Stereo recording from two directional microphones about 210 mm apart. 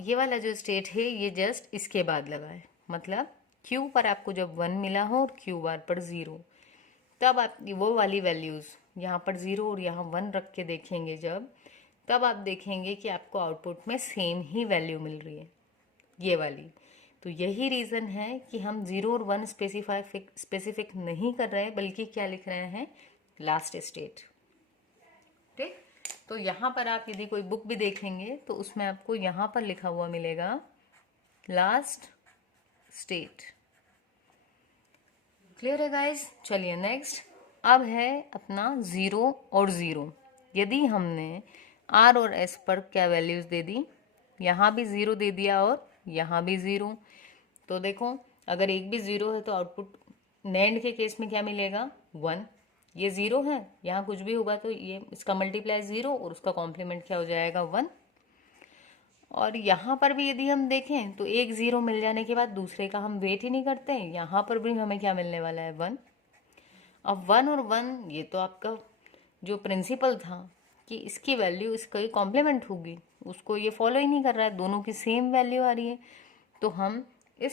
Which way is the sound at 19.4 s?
35° left (ahead or behind).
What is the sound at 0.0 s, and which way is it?
A woman's voice, 35° left (ahead or behind).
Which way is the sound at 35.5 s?
20° left (ahead or behind).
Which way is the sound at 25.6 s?
10° left (ahead or behind).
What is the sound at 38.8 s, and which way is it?
Speech, 45° left (ahead or behind).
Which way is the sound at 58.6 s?
35° left (ahead or behind).